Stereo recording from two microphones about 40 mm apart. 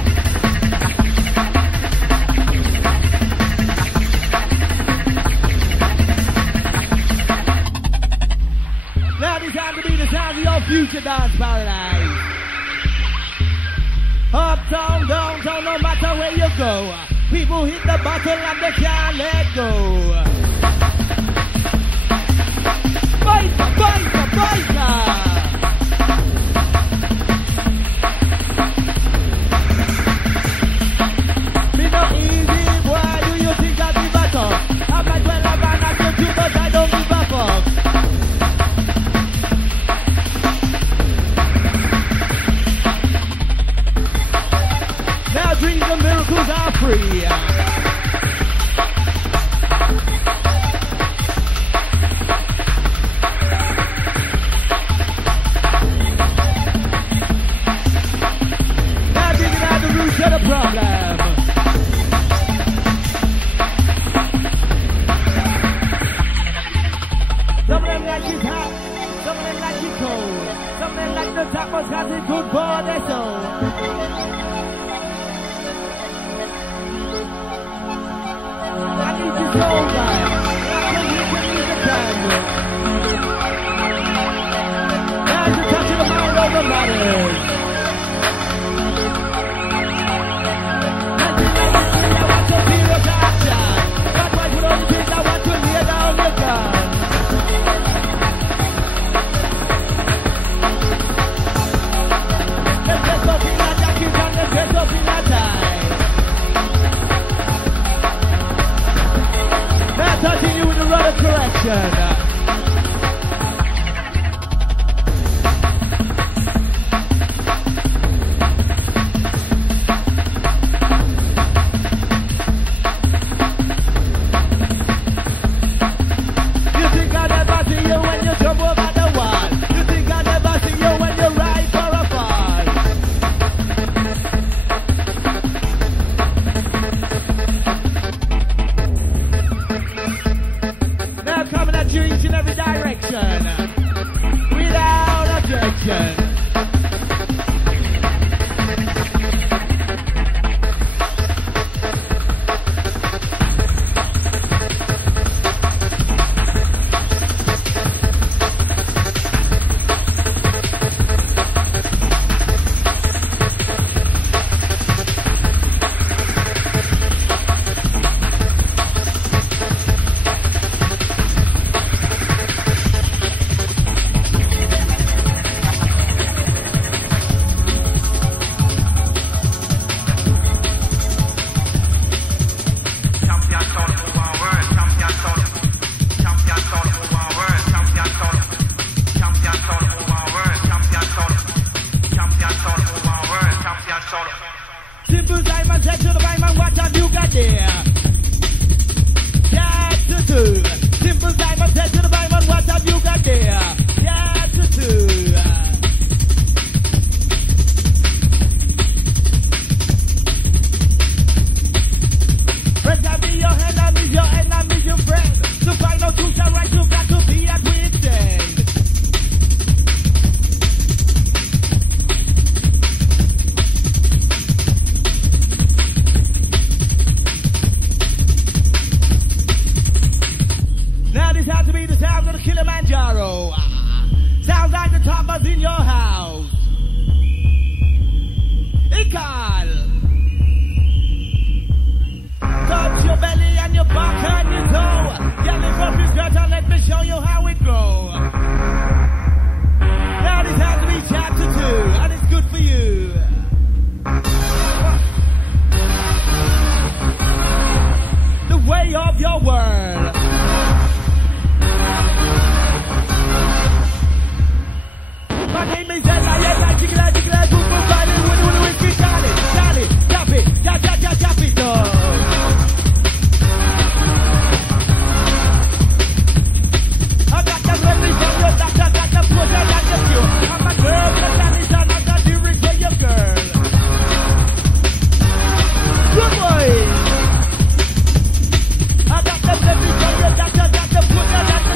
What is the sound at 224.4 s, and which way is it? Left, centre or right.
Music, right.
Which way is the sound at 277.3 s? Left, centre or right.
Right.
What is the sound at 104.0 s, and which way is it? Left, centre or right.
Music, right.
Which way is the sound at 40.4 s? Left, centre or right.
Right.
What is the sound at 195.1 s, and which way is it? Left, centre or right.
Music, right.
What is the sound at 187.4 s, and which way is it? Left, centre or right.
Music, right.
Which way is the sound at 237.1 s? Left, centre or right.
Right.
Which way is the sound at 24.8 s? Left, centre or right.
Right.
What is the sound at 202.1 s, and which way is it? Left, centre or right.
Music, right.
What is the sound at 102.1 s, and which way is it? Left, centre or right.
Music, right.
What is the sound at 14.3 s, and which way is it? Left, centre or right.
Music, right.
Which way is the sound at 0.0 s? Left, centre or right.
Right.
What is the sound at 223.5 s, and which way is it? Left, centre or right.
Music, right.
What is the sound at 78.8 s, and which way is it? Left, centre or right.
Music, right.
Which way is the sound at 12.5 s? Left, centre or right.
Right.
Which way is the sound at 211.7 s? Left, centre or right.
Right.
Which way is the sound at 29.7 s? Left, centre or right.
Right.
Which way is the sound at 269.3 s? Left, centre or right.
Right.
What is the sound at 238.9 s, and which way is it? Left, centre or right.
Music, right.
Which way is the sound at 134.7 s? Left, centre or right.
Right.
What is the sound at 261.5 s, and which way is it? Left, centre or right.
Music, right.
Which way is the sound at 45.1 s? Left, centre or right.
Right.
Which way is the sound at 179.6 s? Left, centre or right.
Right.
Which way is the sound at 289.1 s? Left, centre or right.
Right.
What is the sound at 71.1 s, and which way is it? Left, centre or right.
Music, right.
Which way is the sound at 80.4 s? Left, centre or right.
Right.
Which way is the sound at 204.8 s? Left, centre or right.
Right.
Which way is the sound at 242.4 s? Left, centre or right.
Right.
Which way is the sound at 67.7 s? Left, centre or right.
Right.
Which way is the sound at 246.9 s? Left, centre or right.
Right.